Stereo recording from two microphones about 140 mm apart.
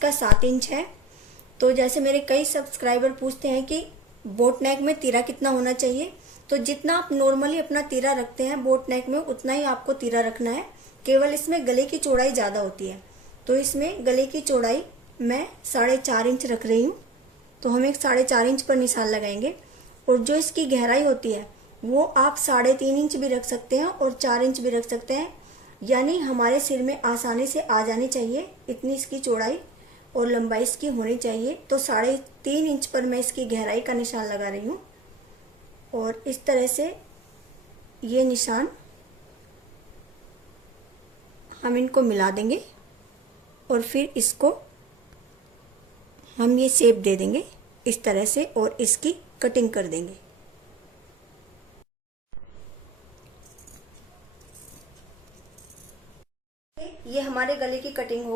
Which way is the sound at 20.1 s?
70° right (ahead or behind).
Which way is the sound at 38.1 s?
90° right.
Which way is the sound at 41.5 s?
85° right.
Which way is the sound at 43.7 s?
65° right (ahead or behind).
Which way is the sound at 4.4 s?
70° right (ahead or behind).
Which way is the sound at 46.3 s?
60° right (ahead or behind).